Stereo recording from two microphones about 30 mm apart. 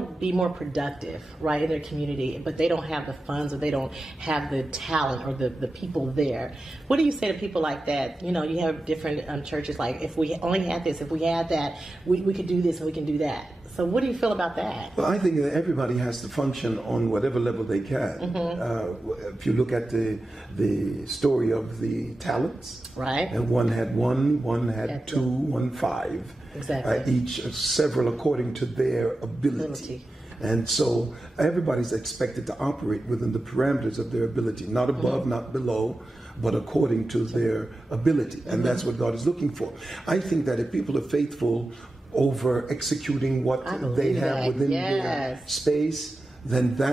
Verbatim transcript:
be more productive, right, in their community, but they don't have the funds or they don't have the talent or the, the people there. What do you say to people like that? You know, you have different um, churches, like, if we only had this, if we had that, we, we could do this and we can do that. So what do you feel about that? Well, I think that everybody has to function on whatever level they can. Mm-hmm. uh, if you look at the the story of the talents, right, and one had one, one had That's two, one. one five. Exactly. Uh, each, uh, several according to their ability. ability. And so everybody's expected to operate within the parameters of their ability, not above, mm-hmm. not below, but according to their ability. And mm-hmm. that's what God is looking for. I think that if people are faithful over executing what they have that. within yes. their space, then that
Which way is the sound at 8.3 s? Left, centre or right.
Centre.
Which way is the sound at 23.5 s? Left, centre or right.
Centre.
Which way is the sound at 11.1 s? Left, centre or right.
Centre.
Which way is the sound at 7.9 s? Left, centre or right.
Right.